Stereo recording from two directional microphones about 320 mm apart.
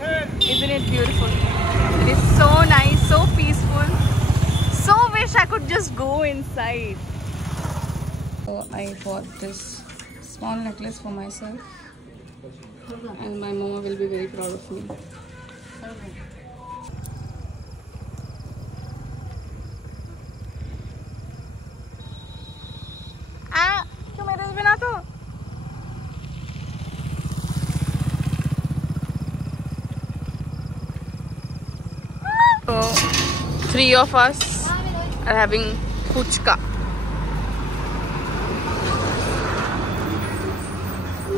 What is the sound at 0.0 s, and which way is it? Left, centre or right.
Vehicle, centre.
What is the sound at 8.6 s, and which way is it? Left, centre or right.
A woman's voice, centre.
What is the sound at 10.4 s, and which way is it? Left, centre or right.
A woman's voice, centre.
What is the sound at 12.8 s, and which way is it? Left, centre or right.
A woman's voice, centre.